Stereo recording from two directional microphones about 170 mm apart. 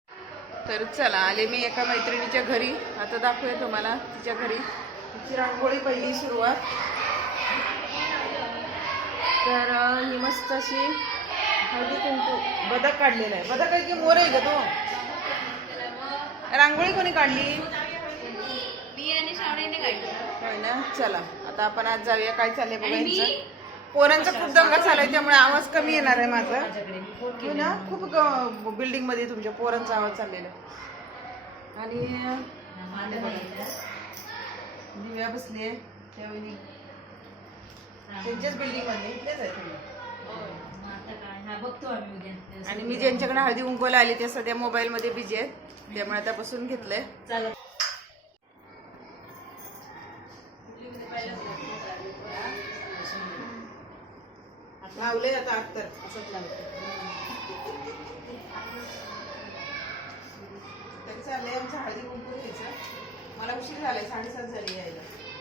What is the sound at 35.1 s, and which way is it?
A woman's voice, 35° right (ahead or behind).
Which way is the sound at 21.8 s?
15° right (ahead or behind).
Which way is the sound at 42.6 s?
15° right (ahead or behind).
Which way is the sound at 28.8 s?
10° right (ahead or behind).